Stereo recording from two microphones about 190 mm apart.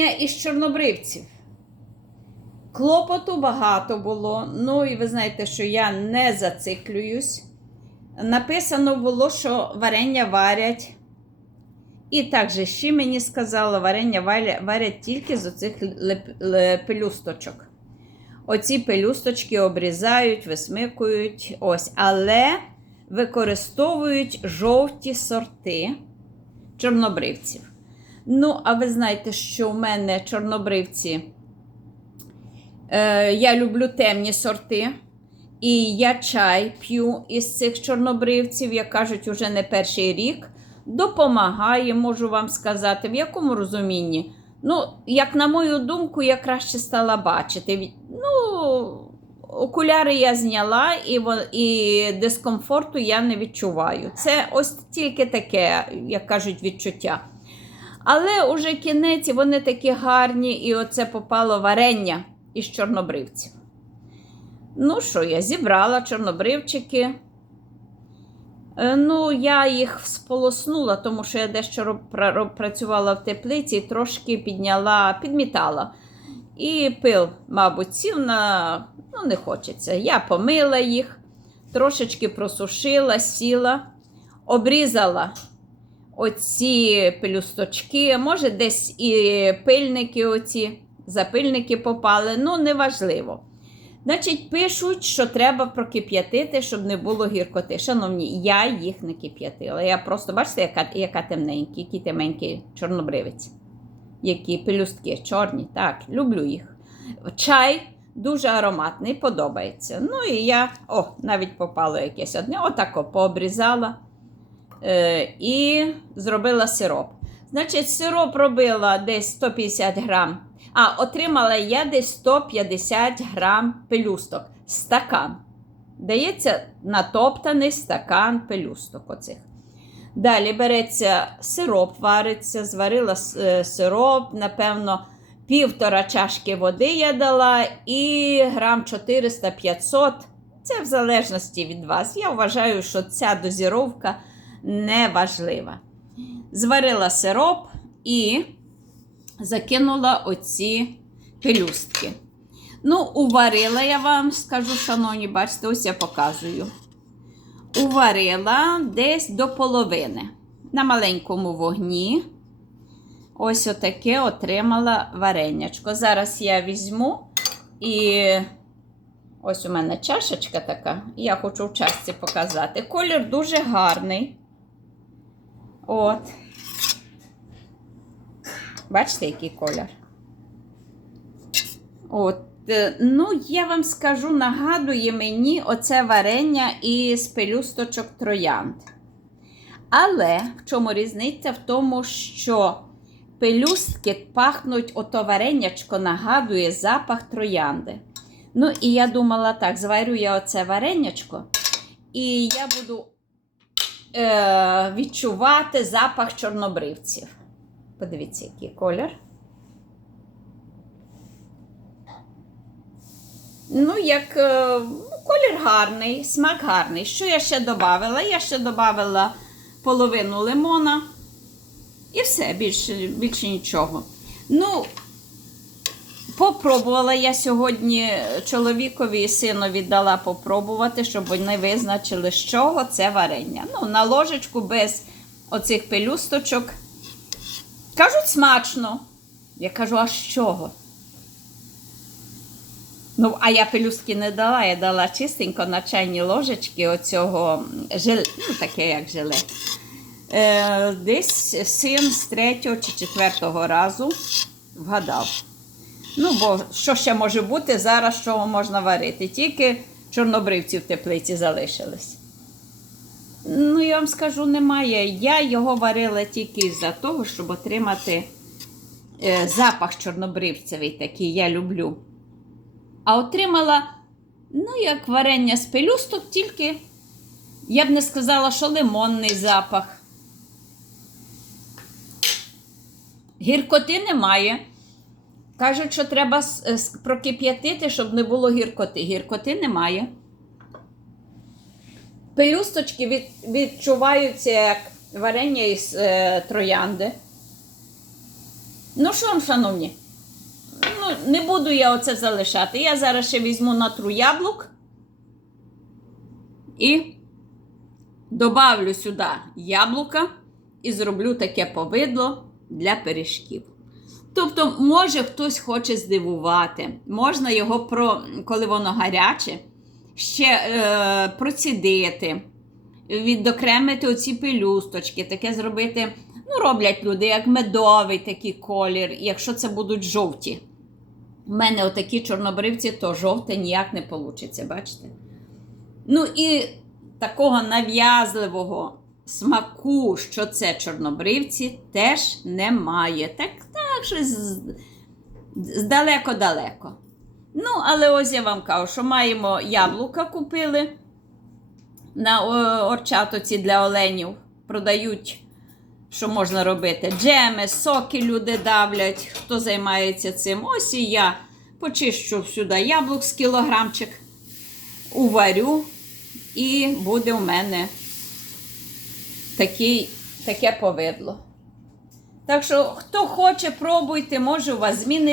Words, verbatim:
Із чорнобривців. Клопоту багато було, ну і ви знаєте, що я не зациклююсь. Написано було, що варення варять. І також ще мені сказали, варення варять тільки з оцих пелюсточок. Оці пелюсточки обрізають, висмикують, ось. Але використовують жовті сорти чорнобривців. Ну, а ви знаєте, що у мене чорнобривці, е, я люблю темні сорти, і я чай п'ю із цих чорнобривців, як кажуть, уже не перший рік, допомагає, можу вам сказати, в якому розумінні. Ну, як на мою думку, я краще стала бачити. Ну, окуляри я зняла, і, і дискомфорту я не відчуваю. Це ось тільки таке, як кажуть, відчуття. Але уже кінець, вони такі гарні, і оце попало варення із чорнобривців. Ну що, я зібрала чорнобривчики. Ну, я їх сполоснула, тому що я дещо працювала в теплиці і трошки підняла, підмітала. І пил, мабуть, сів на, ну, не хочеться. Я помила їх, трошечки просушила, сіла, обрізала оці пелюсточки, може десь і пильники оці, запильники попали, ну неважливо. Значить, пишуть, що треба прокип'ятити, щоб не було гіркоти. Шановні, я їх не кип'ятила. Я просто, бачите, яка, яка темненька, які темненькі чорнобривець. Які пелюстки чорні, так, люблю їх. Чай дуже ароматний, подобається. Ну і я, о, навіть попало якесь одне, отако пообрізала. І зробила сироп. Значить, сироп робила десь сто п'ятдесят грам. А, отримала я десь сто п'ятдесят грам пелюсток. Стакан. Дається натоптаний стакан пелюсток оцих. Далі береться сироп, вариться, зварила сироп, напевно, півтора чашки води я дала і грам чотириста-п'ятсот. Це в залежності від вас. Я вважаю, що ця дозіровка не важлива. Зварила сироп і закинула оці пелюстки. Ну, уварила, я вам скажу, шановні, бачите, ось я показую. Уварила десь до половини. На маленькому вогні. Ось отаке отримала варенячко. Зараз я візьму і ось у мене чашечка така. Я хочу в чашці показати. Колір дуже гарний. От. Бачите, який колір? От. Ну, я вам скажу, нагадує мені оце варення із пелюсточок троянд. Але в чому різниця? В тому, що пелюстки пахнуть, ото варенячко нагадує запах троянди. Ну, і я думала так, зварю я оце варенячко, і я буду е, відчувати запах чорнобривців. Подивіться, який колір. Ну, як е, колір гарний, смак гарний. Що я ще додавала? Я ще додавала половину лимона. І все, більше, більше нічого. Ну, попробувала я сьогодні чоловікові і синові дала попробувати, щоб вони визначили, з чого це варення. Ну, на ложечку без оцих пелюсточок. Кажуть, смачно. Я кажу, а з чого? Ну, а я пелюстки не дала, я дала чистенько на чайні ложечки оцього желе, ну, таке як желе. Е, десь син з третього чи четвертого разу вгадав. Ну, бо що ще може бути зараз, що можна варити? Тільки чорнобривці в теплиці залишились. Ну, я вам скажу, немає. Я його варила тільки з-за того, щоб отримати е, запах чорнобривцевий такий, я люблю. А отримала, ну, як варення з пелюсток, тільки, я б не сказала, що лимонний запах. Гіркоти немає. Кажуть, що треба прокип'ятити, щоб не було гіркоти. Гіркоти немає. Пелюсточки від, відчуваються як варення із е, троянди. Ну що, шановні? Ну, не буду я оце залишати. Я зараз ще візьму натру яблук і добавлю сюди яблука і зроблю таке повидло для пиріжків. Тобто, може хтось хоче здивувати. Можна його, про, коли воно гаряче, ще е, процідити, відокремити оці пелюсточки, таке зробити, ну, роблять люди, як медовий такий колір, якщо це будуть жовті. У мене отакі чорнобривці, то жовте ніяк не вийде, бачите? Ну і такого нав'язливого смаку, що це чорнобривці, теж немає. Так, так, щось далеко-далеко. Ну, але ось я вам кажу, що маємо яблука купили на орчатоці для оленів. Продають, що можна робити. Джеми, соки люди давлять, хто займається цим. Ось і я почищу сюди яблук з кілограмчик, уварю, і буде у мене такий, таке повидло. Так що, хто хоче, пробуйте, може у вас зміни.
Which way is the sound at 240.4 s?
15° right (ahead or behind).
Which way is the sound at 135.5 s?
15° right (ahead or behind).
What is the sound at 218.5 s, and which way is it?
Speech, 15° right (ahead or behind).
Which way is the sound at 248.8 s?
25° right (ahead or behind).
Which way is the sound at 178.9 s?
30° right (ahead or behind).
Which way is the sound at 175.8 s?
30° right (ahead or behind).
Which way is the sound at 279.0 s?
30° right (ahead or behind).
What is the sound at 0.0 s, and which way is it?
A woman's voice, 15° right (ahead or behind).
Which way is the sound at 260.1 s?
15° right (ahead or behind).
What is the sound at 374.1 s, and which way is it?
Speech, 5° right (ahead or behind).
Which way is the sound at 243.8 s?
15° right (ahead or behind).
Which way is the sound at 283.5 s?
25° right (ahead or behind).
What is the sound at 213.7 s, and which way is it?
Speech, 10° right (ahead or behind).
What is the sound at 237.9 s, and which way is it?
Speech, 15° right (ahead or behind).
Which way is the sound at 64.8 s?
10° right (ahead or behind).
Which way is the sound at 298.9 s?
25° right (ahead or behind).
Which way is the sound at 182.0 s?
25° right (ahead or behind).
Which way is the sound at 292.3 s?
20° right (ahead or behind).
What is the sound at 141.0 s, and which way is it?
Speech, 35° right (ahead or behind).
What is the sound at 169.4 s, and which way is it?
Speech, 25° right (ahead or behind).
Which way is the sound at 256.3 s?
30° right (ahead or behind).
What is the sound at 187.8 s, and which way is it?
A woman's voice, 25° right (ahead or behind).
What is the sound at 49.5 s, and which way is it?
A woman's voice, 10° right (ahead or behind).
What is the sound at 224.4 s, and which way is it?
Speech, 30° right (ahead or behind).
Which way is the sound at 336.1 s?
30° right (ahead or behind).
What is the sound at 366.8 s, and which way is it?
Speech, 5° right (ahead or behind).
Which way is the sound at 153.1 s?
25° right (ahead or behind).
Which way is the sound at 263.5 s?
20° right (ahead or behind).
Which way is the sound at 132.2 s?
15° right (ahead or behind).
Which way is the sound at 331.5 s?
35° right (ahead or behind).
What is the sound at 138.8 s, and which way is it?
Speech, 40° right (ahead or behind).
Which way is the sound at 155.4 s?
10° right (ahead or behind).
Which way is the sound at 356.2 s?
5° right (ahead or behind).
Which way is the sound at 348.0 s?
30° right (ahead or behind).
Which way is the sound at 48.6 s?
10° right (ahead or behind).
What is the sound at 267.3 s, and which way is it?
A woman's voice, 25° right (ahead or behind).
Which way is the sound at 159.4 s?
25° right (ahead or behind).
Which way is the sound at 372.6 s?
20° right (ahead or behind).